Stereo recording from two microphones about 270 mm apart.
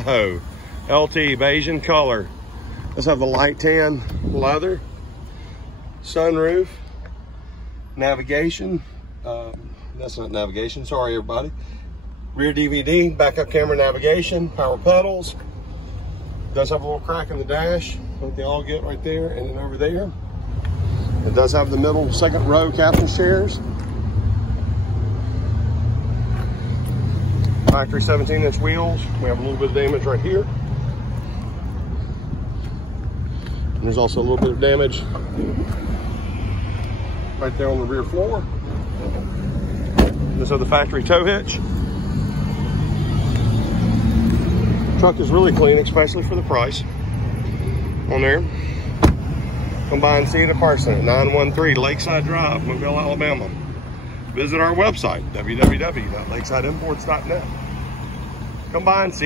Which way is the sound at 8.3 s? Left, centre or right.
Centre.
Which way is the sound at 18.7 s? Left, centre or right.
Centre.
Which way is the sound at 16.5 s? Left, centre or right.
Centre.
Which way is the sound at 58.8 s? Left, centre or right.
Centre.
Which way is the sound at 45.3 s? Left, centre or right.
Centre.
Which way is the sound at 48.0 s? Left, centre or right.
Centre.